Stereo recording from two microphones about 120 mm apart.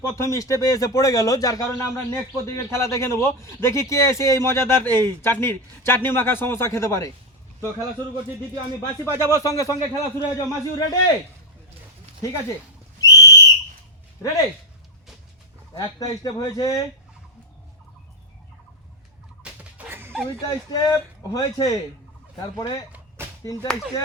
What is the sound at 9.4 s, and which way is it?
Speech, 30° left (ahead or behind).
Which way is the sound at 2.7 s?
25° left (ahead or behind).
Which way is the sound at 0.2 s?
25° left (ahead or behind).